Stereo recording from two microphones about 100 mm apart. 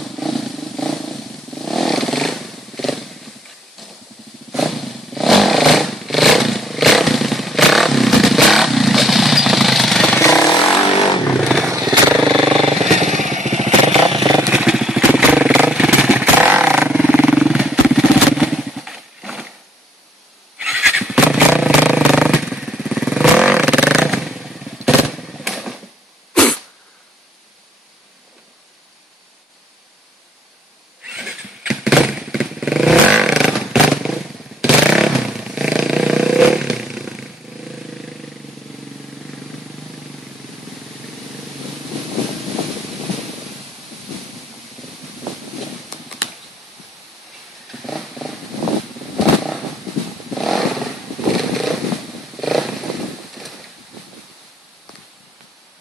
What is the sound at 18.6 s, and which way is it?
Horse, centre (ahead or behind).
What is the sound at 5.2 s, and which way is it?
Vehicle, centre (ahead or behind).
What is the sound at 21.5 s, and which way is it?
Motorcycle, 15° right (ahead or behind).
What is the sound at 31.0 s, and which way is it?
Motorcycle, 5° right (ahead or behind).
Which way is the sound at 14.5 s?
5° right (ahead or behind).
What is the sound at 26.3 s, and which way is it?
Dog, 5° left (ahead or behind).